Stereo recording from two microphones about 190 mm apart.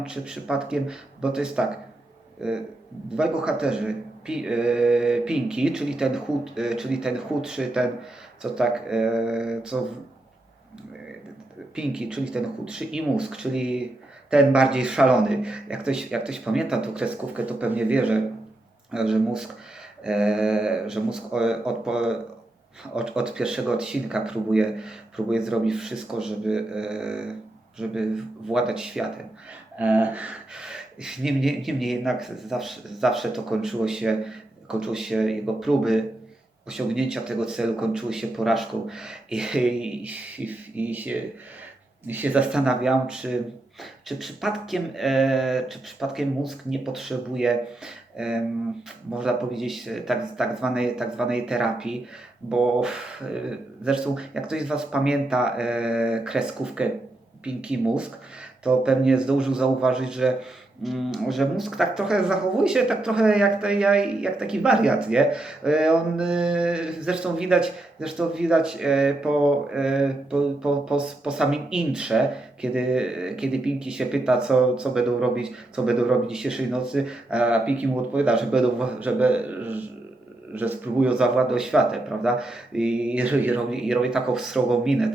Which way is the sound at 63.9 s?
5° right (ahead or behind).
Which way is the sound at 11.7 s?
5° right (ahead or behind).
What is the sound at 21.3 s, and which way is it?
Speech, 5° right (ahead or behind).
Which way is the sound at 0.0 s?
5° right (ahead or behind).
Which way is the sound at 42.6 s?
5° right (ahead or behind).